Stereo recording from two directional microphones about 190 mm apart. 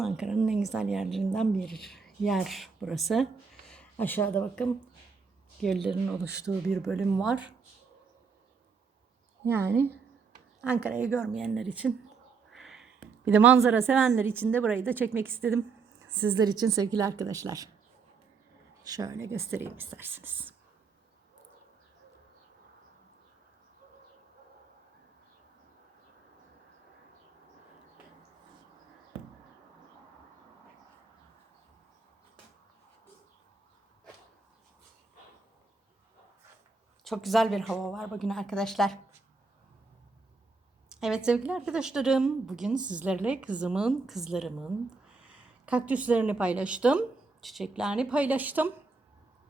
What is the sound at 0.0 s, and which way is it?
A woman's voice, 5° right (ahead or behind).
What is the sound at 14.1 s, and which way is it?
A woman's voice, 10° right (ahead or behind).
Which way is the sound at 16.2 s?
25° right (ahead or behind).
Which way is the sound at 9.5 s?
10° right (ahead or behind).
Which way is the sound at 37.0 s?
Centre (ahead or behind).